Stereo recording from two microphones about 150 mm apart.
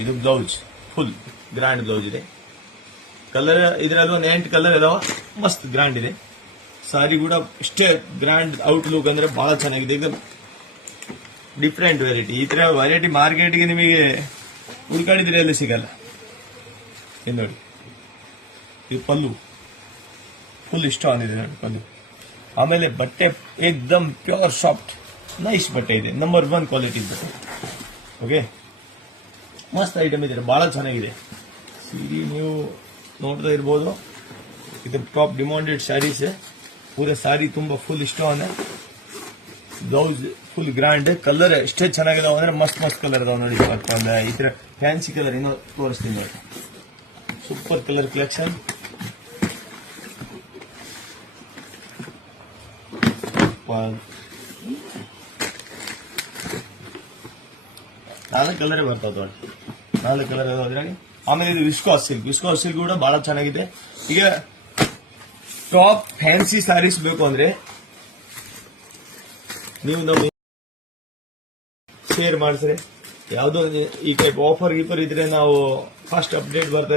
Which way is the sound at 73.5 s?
50° right (ahead or behind).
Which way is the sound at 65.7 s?
85° right.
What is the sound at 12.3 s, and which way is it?
A man's voice, 55° right (ahead or behind).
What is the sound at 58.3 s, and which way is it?
Speech, 70° right (ahead or behind).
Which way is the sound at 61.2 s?
75° right (ahead or behind).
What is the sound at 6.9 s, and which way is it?
A man's voice, 55° right (ahead or behind).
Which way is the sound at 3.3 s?
40° right (ahead or behind).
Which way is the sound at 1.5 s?
40° right (ahead or behind).